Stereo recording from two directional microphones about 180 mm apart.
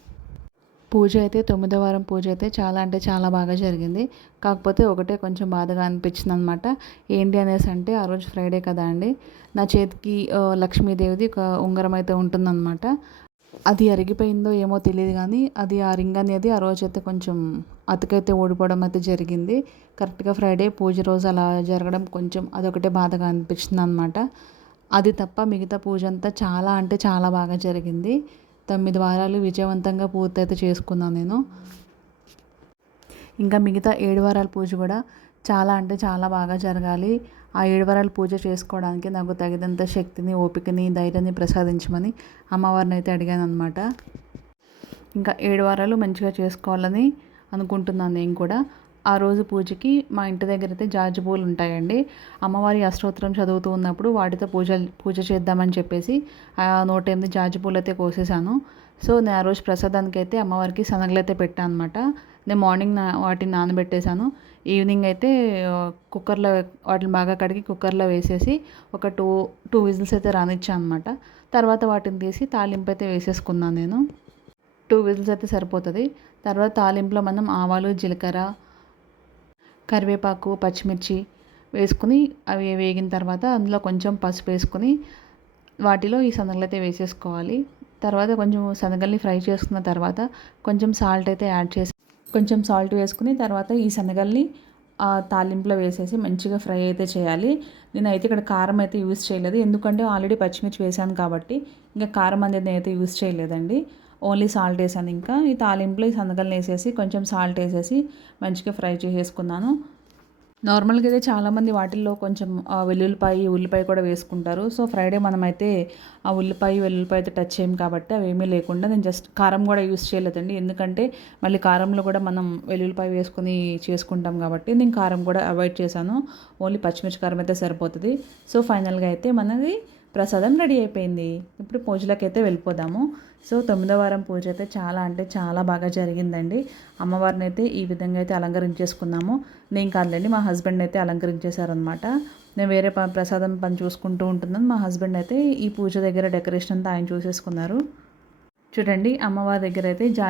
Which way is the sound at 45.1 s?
35° right (ahead or behind).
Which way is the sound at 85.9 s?
30° right (ahead or behind).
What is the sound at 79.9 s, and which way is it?
A woman's voice, 30° right (ahead or behind).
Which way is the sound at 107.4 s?
30° right (ahead or behind).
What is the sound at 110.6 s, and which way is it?
Speech, 45° right (ahead or behind).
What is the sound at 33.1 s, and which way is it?
Speech, 45° right (ahead or behind).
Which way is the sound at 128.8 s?
30° right (ahead or behind).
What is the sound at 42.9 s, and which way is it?
Speech, 50° right (ahead or behind).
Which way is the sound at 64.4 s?
35° right (ahead or behind).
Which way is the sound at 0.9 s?
45° right (ahead or behind).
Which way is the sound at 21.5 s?
45° right (ahead or behind).